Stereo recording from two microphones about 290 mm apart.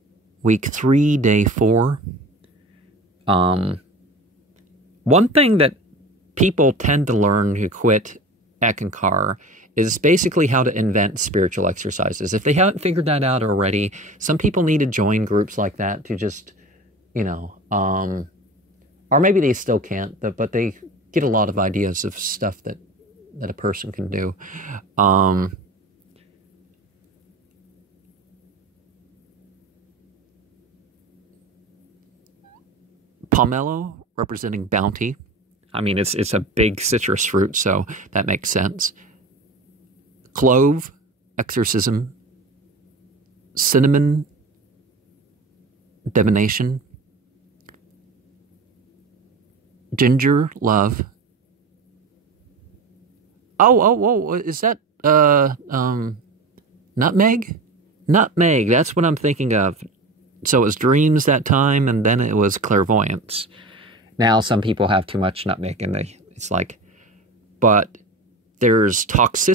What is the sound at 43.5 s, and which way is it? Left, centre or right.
Speech, right.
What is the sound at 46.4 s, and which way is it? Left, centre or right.
Speech, right.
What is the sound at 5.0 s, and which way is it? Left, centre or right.
Speech, right.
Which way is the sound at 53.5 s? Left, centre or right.
Right.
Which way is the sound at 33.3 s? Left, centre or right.
Right.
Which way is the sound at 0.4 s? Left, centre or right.
Right.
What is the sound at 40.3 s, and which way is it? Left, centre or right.
Speech, right.